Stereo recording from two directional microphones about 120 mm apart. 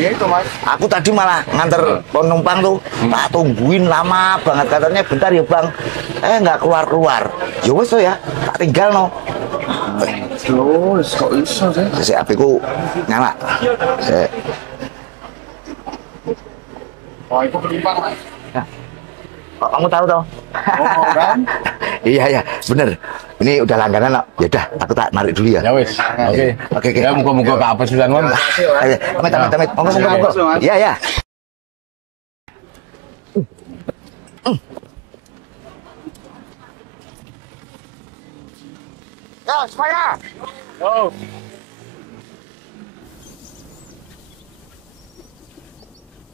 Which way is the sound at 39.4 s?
20° right (ahead or behind).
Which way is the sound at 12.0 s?
15° right (ahead or behind).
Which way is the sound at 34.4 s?
20° right (ahead or behind).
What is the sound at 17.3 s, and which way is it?
A man's voice, 20° right (ahead or behind).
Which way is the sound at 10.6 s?
30° right (ahead or behind).